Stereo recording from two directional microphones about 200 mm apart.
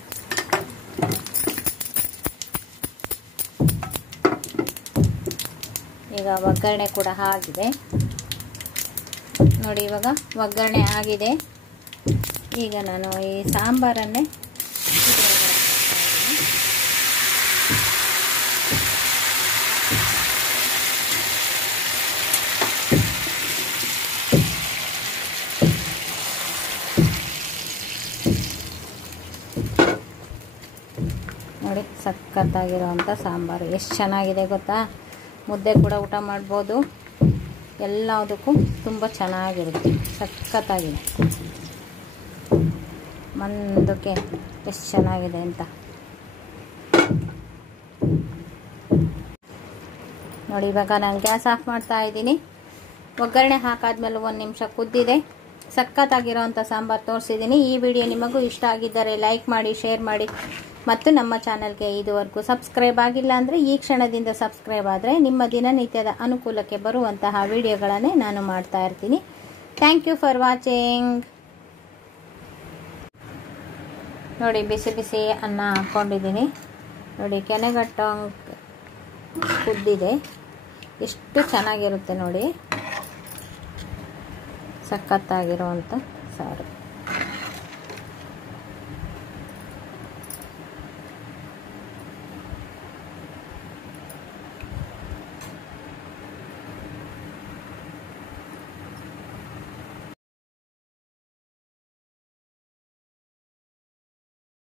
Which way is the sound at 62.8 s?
15° left (ahead or behind).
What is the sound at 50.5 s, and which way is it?
A woman's voice, 15° left (ahead or behind).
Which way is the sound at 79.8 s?
15° left (ahead or behind).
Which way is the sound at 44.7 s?
15° left (ahead or behind).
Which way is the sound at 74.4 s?
Centre (ahead or behind).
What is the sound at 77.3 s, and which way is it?
A woman's voice, 15° left (ahead or behind).